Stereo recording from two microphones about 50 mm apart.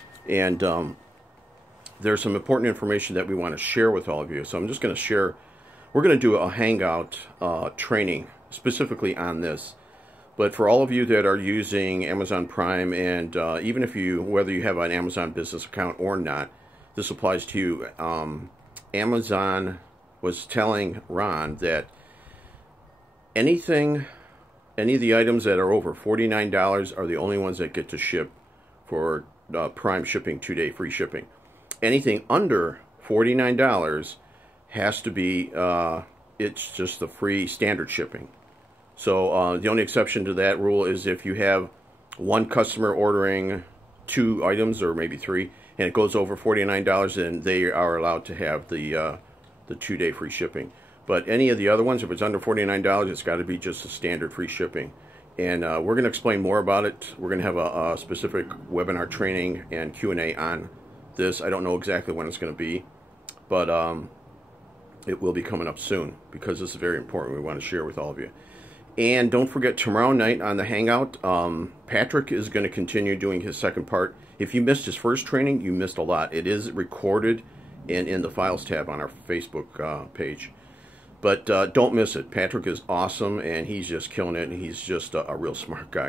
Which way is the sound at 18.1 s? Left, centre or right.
Right.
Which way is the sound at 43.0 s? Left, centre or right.
Right.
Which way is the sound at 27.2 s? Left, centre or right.
Right.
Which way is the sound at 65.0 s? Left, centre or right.
Right.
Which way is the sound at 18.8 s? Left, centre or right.
Right.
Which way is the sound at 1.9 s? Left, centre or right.
Right.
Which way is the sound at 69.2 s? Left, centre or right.
Right.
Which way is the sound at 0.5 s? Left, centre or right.
Right.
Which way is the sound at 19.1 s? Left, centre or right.
Right.